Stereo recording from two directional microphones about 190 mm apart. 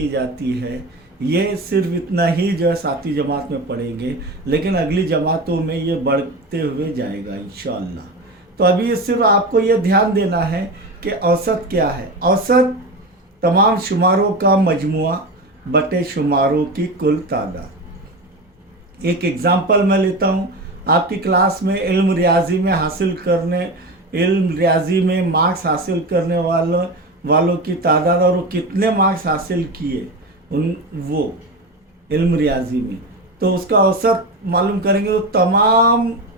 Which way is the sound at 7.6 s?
60° right (ahead or behind).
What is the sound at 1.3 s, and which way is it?
Speech, 55° right (ahead or behind).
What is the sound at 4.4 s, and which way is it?
Speech, 55° right (ahead or behind).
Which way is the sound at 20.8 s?
55° right (ahead or behind).